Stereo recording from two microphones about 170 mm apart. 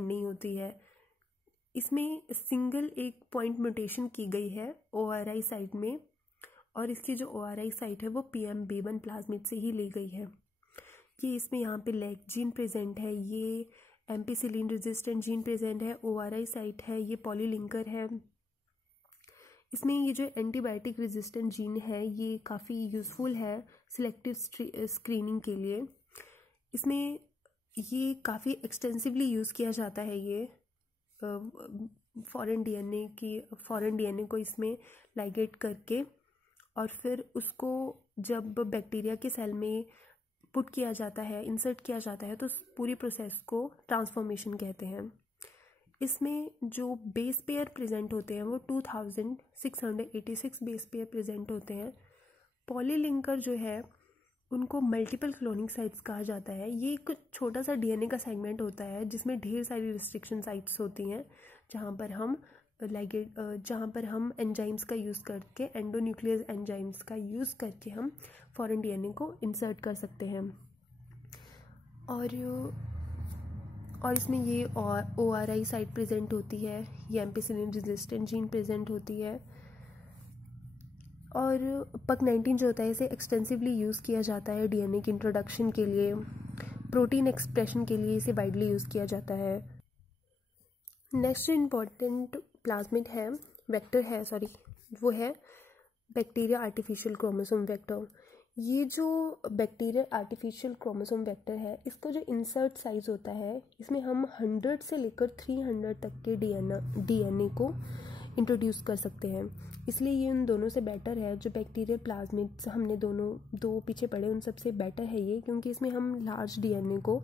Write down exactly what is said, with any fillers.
नहीं होती है। इसमें सिंगल एक पॉइंट म्यूटेशन की गई है ओ आर आई साइट में, और इसकी जो ओ आर आई साइट है वो P M B one plasmid से ही ली गई है। ये इसमें यहाँ पे लैक जीन प्रेजेंट है, ये एम्पिसिलिन रेजिस्टेंट जीन प्रेजेंट है, ओ आर आई साइट है, ये पॉलीलिंकर है। इसमें ये जो एंटीबायोटिक रेजिस्टेंट जीन है ये काफ़ी यूज़फुल है सिलेक्टिव स्क्रीनिंग के लिए। इसमें ये काफ़ी एक्सटेंसिवली यूज़ किया जाता है, ये फॉरेन डीएनए की फॉरेन डीएनए को इसमें लाइगेट करके, और फिर उसको जब बैक्टीरिया के सेल में पुट किया जाता है, इंसर्ट किया जाता है, तो पूरी प्रोसेस को ट्रांसफॉर्मेशन कहते हैं। इसमें जो बेस पेयर प्रेजेंट होते हैं वो two thousand six hundred eighty six base pair present होते हैं। पॉलीलिंकर जो है उनको मल्टीपल क्लोनिंग साइट्स कहा जाता है। ये एक छोटा सा डीएनए का सेगमेंट होता है जिसमें ढेर सारी रिस्ट्रिक्शन साइट्स होती हैं, जहाँ पर हम लाइगेट जहाँ पर हम एंजाइम्स का यूज़ करके, एंडोन्यूक्लियस एंजाइम्स का यूज़ करके हम फॉरेन डीएनए को इंसर्ट कर सकते हैं। और और इसमें ये ओ आर आई साइट प्रेजेंट होती है, ये एम्पिसिलिन रेजिस्टेंट जीन प्रेजेंट होती है। और पक नाइनटीन जो होता है इसे एक्सटेंसिवली यूज़ किया जाता है डीएनए के इंट्रोडक्शन के लिए, प्रोटीन एक्सप्रेशन के लिए इसे वाइडली यूज़ किया जाता है। नेक्स्ट इम्पॉर्टेंट प्लाज्मिड है वेक्टर है सॉरी वो है बैक्टीरिया आर्टिफिशियल क्रोमोसोम वेक्टर। ये जो बैक्टीरिया आर्टिफिशियल क्रोमोसोम वेक्टर है इसका जो इंसर्ट साइज होता है इसमें हम हंड्रेड से लेकर थ्री हंड्रेड तक के डीएनए डीएनए को इंट्रोड्यूस कर सकते हैं। इसलिए ये उन दोनों से बेटर है, जो बैक्टीरियल प्लाज्मिड्स हमने दोनों दो पीछे पड़े उन सबसे बेटर है ये, क्योंकि इसमें हम लार्ज डीएनए को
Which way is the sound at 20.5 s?
20° left (ahead or behind).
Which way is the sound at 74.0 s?
10° left (ahead or behind).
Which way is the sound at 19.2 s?
20° left (ahead or behind).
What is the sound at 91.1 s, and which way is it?
Speech, 15° left (ahead or behind).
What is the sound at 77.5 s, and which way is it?
Speech, centre (ahead or behind).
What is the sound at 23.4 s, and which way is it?
A woman's voice, 15° left (ahead or behind).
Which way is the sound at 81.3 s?
15° left (ahead or behind).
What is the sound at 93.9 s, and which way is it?
A woman's voice, 20° left (ahead or behind).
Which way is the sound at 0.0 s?
10° left (ahead or behind).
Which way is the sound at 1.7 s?
10° left (ahead or behind).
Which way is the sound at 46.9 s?
15° left (ahead or behind).